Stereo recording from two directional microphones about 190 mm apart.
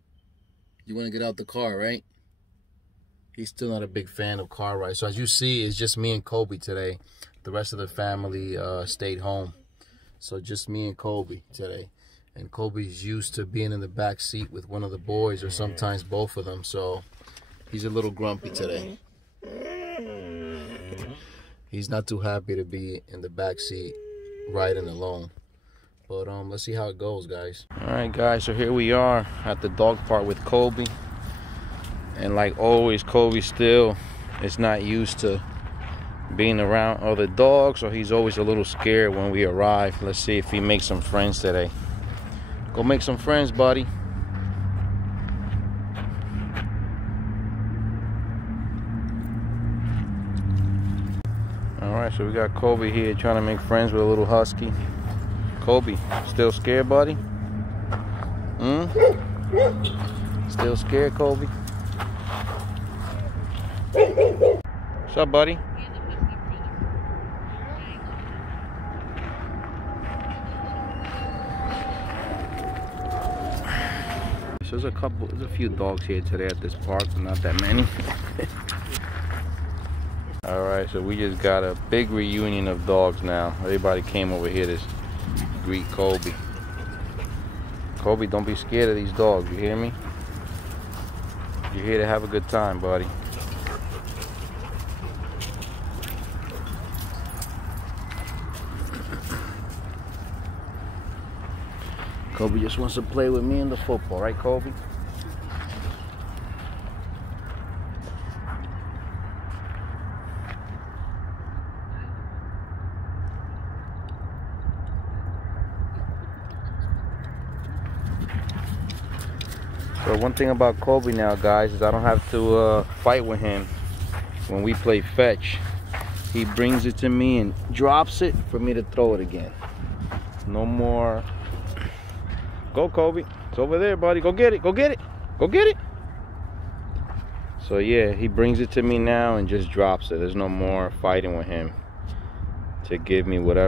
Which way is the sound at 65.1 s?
10° right (ahead or behind).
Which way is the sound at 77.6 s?
15° right (ahead or behind).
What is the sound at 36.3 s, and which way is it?
Speech, 10° right (ahead or behind).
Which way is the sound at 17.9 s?
5° left (ahead or behind).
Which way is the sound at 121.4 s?
20° right (ahead or behind).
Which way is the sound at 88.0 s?
15° right (ahead or behind).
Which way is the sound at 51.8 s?
10° right (ahead or behind).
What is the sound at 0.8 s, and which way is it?
Speech, 60° right (ahead or behind).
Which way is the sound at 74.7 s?
5° right (ahead or behind).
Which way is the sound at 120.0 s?
10° right (ahead or behind).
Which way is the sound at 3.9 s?
10° right (ahead or behind).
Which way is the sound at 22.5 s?
25° right (ahead or behind).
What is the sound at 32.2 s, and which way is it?
Speech, 5° right (ahead or behind).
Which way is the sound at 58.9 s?
75° right (ahead or behind).